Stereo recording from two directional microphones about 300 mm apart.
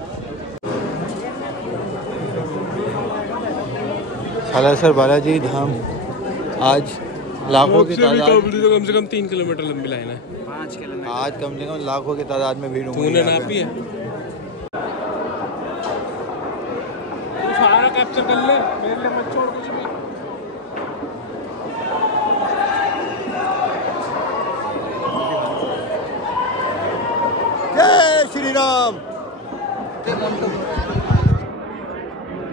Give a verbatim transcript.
सालासर बालाजी धाम आज लाखों की तादाद, कम से कम तीन किलोमीटर लंबी लाइन है, पाँच किलोमीटर आज कम से कम लाखों की तादाद में भीड़ होगी। तूने नापी है? सारा कैप्चर कर ले, मेरे लिए मत छोड़ कुछ भी। जय श्री राम।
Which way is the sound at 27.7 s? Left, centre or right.
Centre.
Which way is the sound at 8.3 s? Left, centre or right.
Left.